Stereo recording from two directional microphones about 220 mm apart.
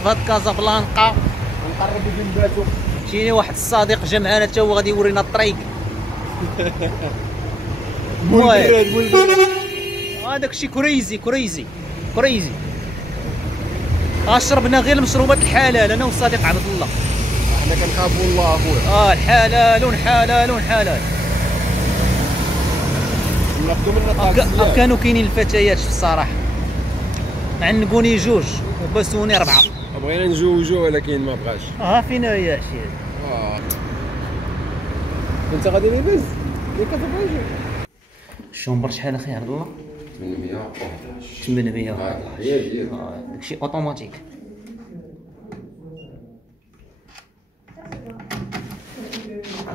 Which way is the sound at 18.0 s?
15° right (ahead or behind).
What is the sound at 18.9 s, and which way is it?
Speech, centre (ahead or behind).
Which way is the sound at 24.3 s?
Centre (ahead or behind).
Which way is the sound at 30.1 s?
25° right (ahead or behind).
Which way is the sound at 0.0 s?
5° right (ahead or behind).